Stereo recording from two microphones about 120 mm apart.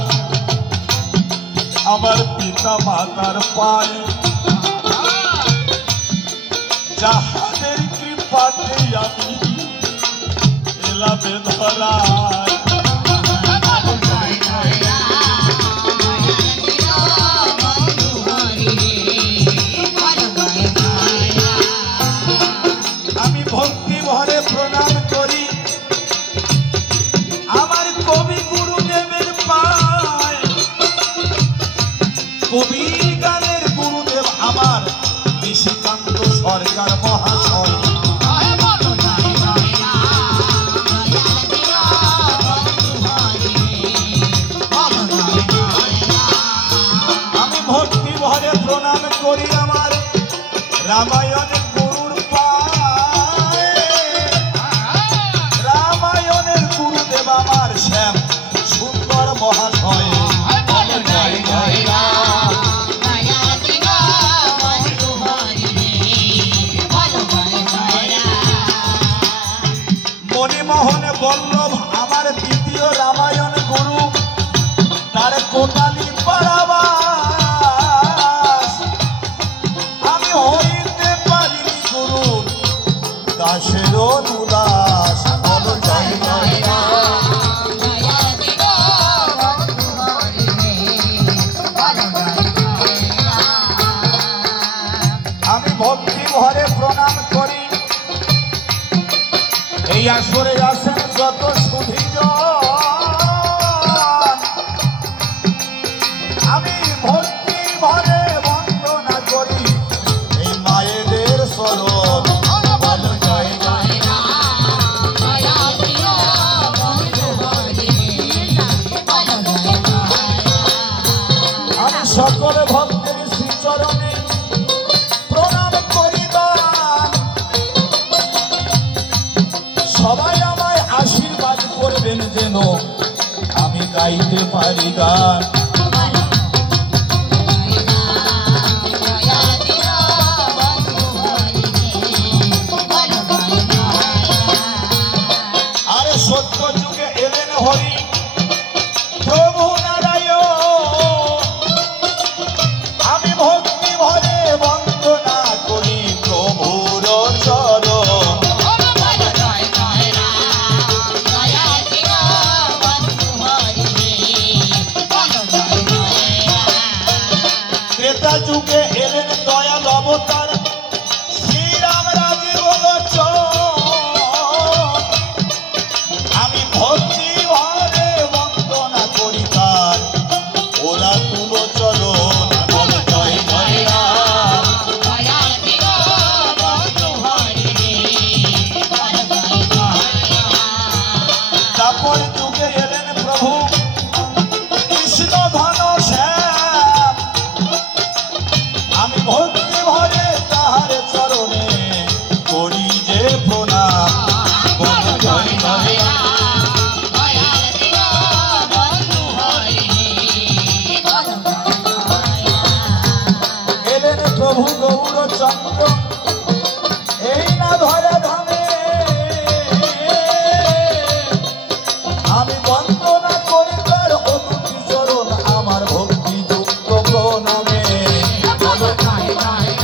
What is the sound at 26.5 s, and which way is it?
Music, 55° left (ahead or behind).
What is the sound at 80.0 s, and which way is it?
Music, 55° left (ahead or behind).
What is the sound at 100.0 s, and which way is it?
Music, 50° left (ahead or behind).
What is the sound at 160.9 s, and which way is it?
Music, 50° left (ahead or behind).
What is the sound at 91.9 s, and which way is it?
Music, 35° left (ahead or behind).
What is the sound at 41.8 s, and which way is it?
Music, 60° left (ahead or behind).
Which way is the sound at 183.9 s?
55° left (ahead or behind).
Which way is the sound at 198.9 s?
60° left (ahead or behind).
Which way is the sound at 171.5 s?
55° left (ahead or behind).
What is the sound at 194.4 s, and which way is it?
Music, 65° left (ahead or behind).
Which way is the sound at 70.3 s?
85° left.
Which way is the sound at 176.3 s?
55° left (ahead or behind).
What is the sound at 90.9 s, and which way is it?
Music, 30° left (ahead or behind).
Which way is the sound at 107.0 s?
40° left (ahead or behind).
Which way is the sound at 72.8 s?
60° left (ahead or behind).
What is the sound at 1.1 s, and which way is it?
Music, 45° left (ahead or behind).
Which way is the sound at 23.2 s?
50° left (ahead or behind).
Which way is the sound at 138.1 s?
40° left (ahead or behind).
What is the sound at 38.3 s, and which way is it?
Music, 60° left (ahead or behind).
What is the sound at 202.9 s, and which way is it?
Music, 55° left (ahead or behind).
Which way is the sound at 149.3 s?
55° left (ahead or behind).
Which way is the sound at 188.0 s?
55° left (ahead or behind).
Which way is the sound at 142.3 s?
35° left (ahead or behind).